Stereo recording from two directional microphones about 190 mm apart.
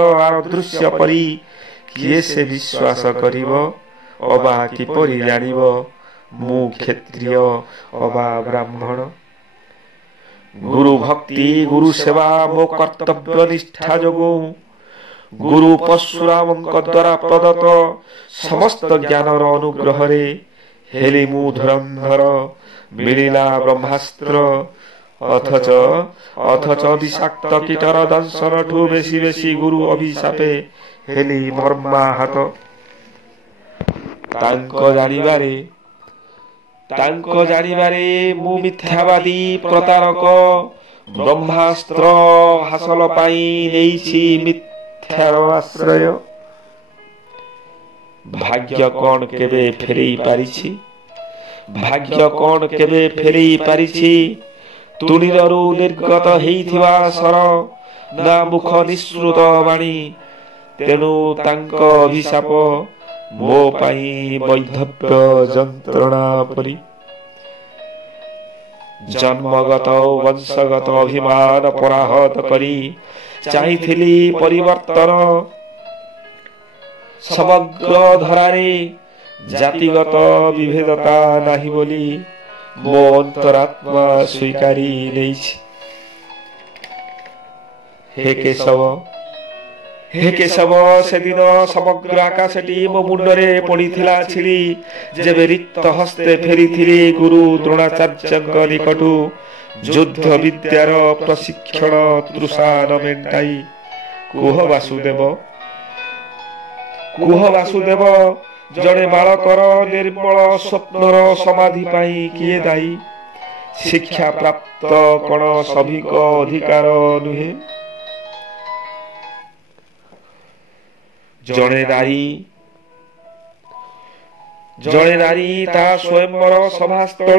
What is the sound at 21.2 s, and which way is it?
Speech, 25° right (ahead or behind).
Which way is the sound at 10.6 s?
25° right (ahead or behind).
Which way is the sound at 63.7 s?
35° right (ahead or behind).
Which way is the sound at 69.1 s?
35° right (ahead or behind).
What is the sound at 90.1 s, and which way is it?
A man's voice, 35° right (ahead or behind).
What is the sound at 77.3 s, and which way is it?
A man's voice, 30° right (ahead or behind).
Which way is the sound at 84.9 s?
30° right (ahead or behind).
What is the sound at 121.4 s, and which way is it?
Mantra, 45° right (ahead or behind).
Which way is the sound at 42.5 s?
35° right (ahead or behind).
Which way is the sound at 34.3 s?
25° right (ahead or behind).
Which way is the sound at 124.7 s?
40° right (ahead or behind).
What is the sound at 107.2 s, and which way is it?
Speech, 40° right (ahead or behind).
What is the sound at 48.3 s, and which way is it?
Mantra, 30° right (ahead or behind).